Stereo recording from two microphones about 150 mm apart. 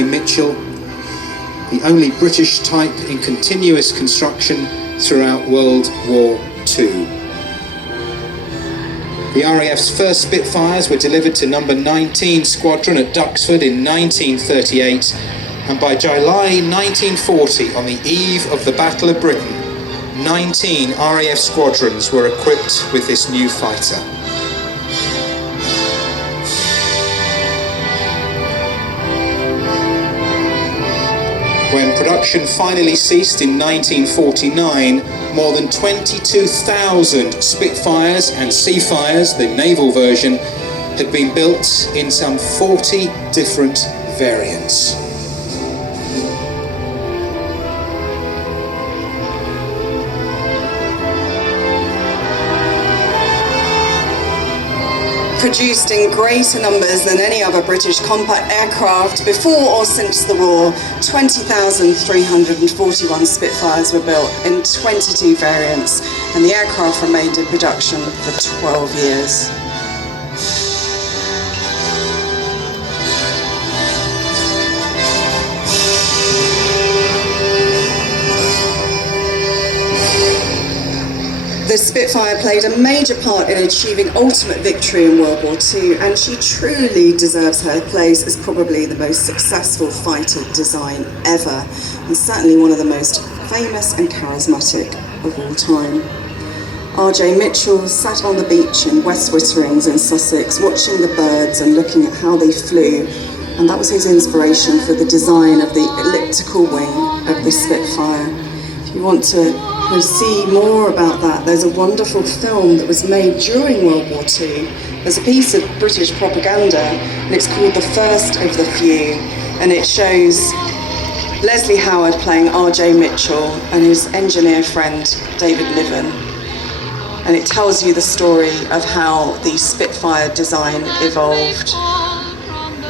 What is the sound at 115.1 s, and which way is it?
A man's voice, 75° left (ahead or behind).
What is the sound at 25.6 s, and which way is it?
Music, 50° left (ahead or behind).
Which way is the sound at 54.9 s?
55° left (ahead or behind).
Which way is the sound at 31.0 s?
60° left (ahead or behind).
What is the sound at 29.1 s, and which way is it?
Music, 55° left (ahead or behind).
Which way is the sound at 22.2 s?
45° left (ahead or behind).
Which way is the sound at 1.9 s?
55° left (ahead or behind).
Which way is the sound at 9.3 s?
75° left (ahead or behind).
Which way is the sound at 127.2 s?
45° left (ahead or behind).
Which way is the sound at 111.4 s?
55° left (ahead or behind).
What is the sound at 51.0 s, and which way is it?
Music, 50° left (ahead or behind).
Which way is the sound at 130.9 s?
40° left (ahead or behind).